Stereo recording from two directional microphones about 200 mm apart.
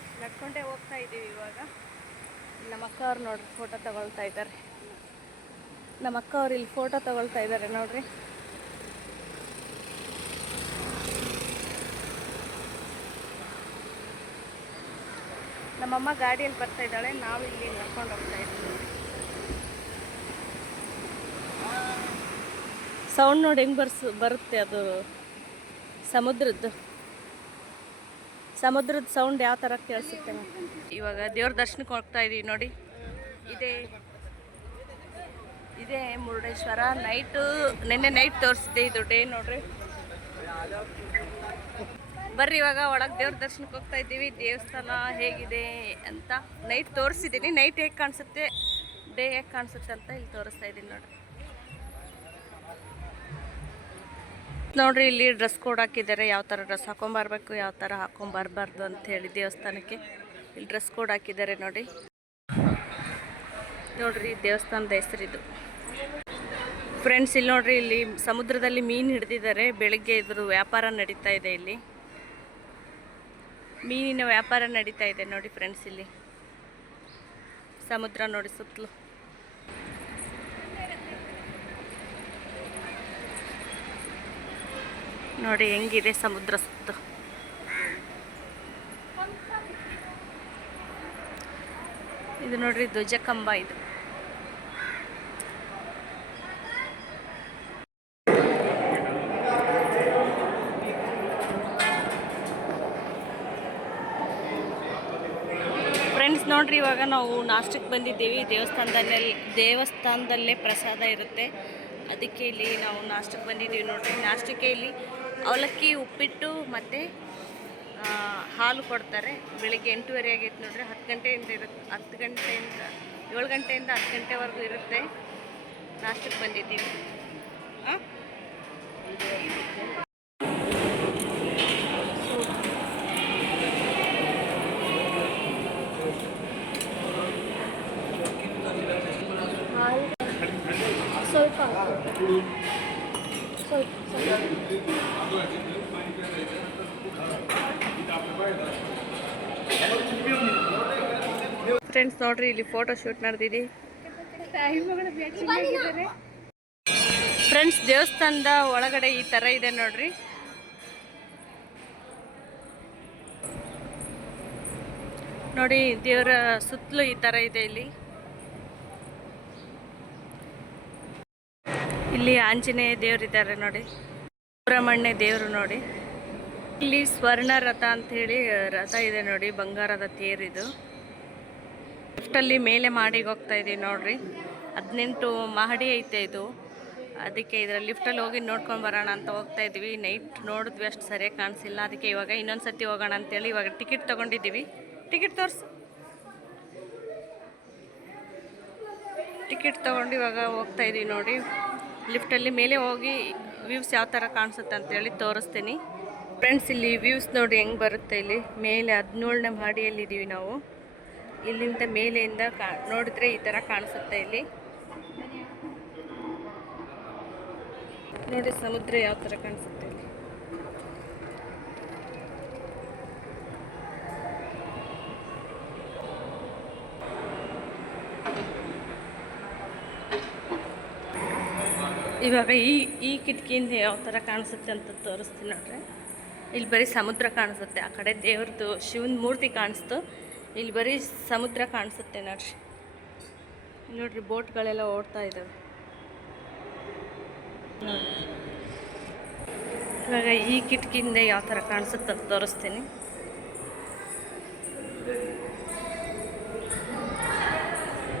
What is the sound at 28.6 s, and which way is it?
Speech, 15° right (ahead or behind).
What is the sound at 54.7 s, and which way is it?
Speech, 15° left (ahead or behind).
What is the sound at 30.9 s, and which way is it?
Speech, 10° left (ahead or behind).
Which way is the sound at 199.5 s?
10° left (ahead or behind).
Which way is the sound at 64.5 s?
Centre (ahead or behind).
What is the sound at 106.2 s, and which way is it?
A woman's voice, 10° left (ahead or behind).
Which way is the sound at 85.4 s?
Centre (ahead or behind).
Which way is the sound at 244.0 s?
10° right (ahead or behind).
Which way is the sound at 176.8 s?
5° left (ahead or behind).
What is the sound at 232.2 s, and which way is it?
Speech, 15° left (ahead or behind).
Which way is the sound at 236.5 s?
15° left (ahead or behind).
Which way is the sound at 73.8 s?
10° left (ahead or behind).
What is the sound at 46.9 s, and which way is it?
Speech, 10° left (ahead or behind).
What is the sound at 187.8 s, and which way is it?
A woman's voice, 5° left (ahead or behind).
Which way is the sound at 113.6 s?
30° left (ahead or behind).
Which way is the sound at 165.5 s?
Centre (ahead or behind).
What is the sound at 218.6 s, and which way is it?
Speech, 45° left (ahead or behind).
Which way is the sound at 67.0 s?
Centre (ahead or behind).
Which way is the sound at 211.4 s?
10° left (ahead or behind).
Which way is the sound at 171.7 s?
Centre (ahead or behind).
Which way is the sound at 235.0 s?
30° left (ahead or behind).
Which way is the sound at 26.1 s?
30° right (ahead or behind).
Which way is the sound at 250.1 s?
10° left (ahead or behind).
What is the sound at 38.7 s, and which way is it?
Speech, 20° left (ahead or behind).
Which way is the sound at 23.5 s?
25° right (ahead or behind).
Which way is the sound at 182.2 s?
15° left (ahead or behind).